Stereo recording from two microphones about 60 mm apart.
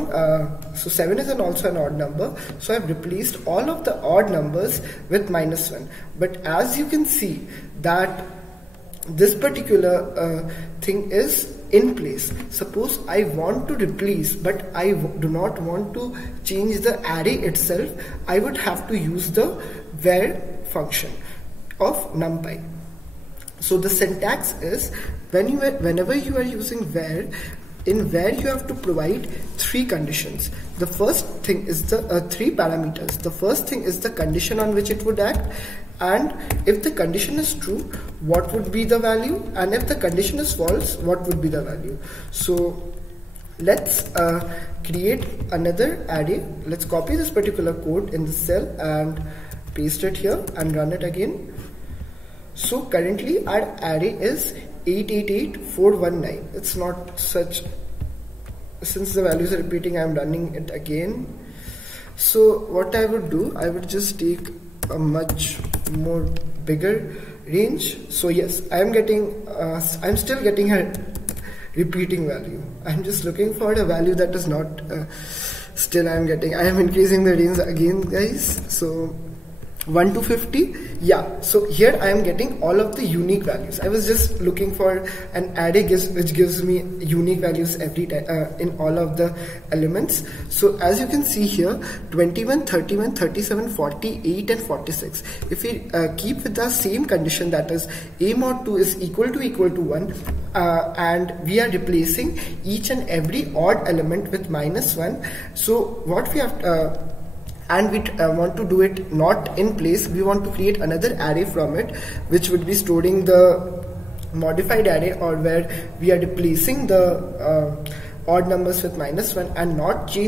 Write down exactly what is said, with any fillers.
Uh, so seven is an also an odd number, so I've replaced all of the odd numbers with minus one. But as you can see that this particular uh, thing is in place. Suppose I want to replace, but I do not want to change the array itself, I would have to use the where function of NumPy. So the syntax is, when you are, whenever you are using where, in where you have to provide three conditions. The first thing is the uh, three parameters. The first thing is the condition on which it would act, and if the condition is true, what would be the value, and if the condition is false, what would be the value. So let's uh, create another array. Let's copy this particular code in the cell and paste it here and run it again. So currently our array is eight eight eight four one nine. It's not such, since the values are repeating, I'm running it again. So what I would do, I would just take a much more bigger range. So yes, I am getting uh, I'm still getting a repeating value. I'm just looking for a value that is not uh, still I'm getting. I am increasing the range again, guys. So one to fifty, yeah, so here I am getting all of the unique values. I was just looking for an array gives, which gives me unique values every time uh, in all of the elements. So as you can see here, twenty-one, thirty-one, thirty-seven, forty-eight and forty-six, if we uh, keep with the same condition, that is a mod two is equal to equal to one, uh, and we are replacing each and every odd element with minus one. So what we have uh, and we uh, want to do it not in place, we want to create another array from it, which would be storing the modified array, or where we are replacing the uh, odd numbers with minus one and not change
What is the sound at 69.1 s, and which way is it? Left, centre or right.
Speech, centre.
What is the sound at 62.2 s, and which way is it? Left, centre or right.
Speech, centre.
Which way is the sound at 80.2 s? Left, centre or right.
Centre.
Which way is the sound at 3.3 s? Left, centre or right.
Centre.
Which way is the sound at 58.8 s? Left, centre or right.
Centre.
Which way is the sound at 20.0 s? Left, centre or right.
Centre.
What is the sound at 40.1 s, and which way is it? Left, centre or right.
A woman's voice, centre.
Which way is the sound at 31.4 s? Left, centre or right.
Centre.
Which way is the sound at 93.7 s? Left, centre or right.
Centre.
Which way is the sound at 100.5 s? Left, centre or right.
Centre.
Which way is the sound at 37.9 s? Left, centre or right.
Centre.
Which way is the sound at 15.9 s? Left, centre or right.
Centre.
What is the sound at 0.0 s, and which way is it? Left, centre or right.
Speech, centre.